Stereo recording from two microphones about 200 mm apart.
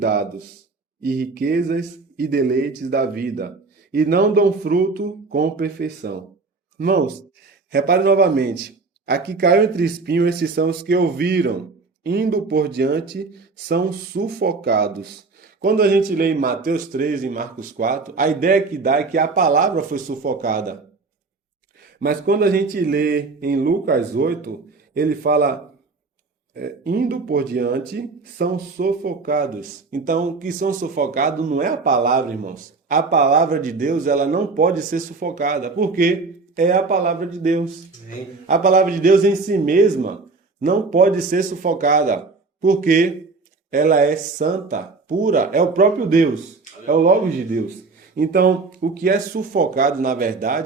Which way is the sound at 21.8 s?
50° right (ahead or behind).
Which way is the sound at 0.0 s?
50° right (ahead or behind).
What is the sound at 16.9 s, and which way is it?
A man's voice, 45° right (ahead or behind).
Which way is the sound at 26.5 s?
50° right (ahead or behind).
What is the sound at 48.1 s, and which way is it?
Speech, 50° right (ahead or behind).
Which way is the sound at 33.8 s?
40° right (ahead or behind).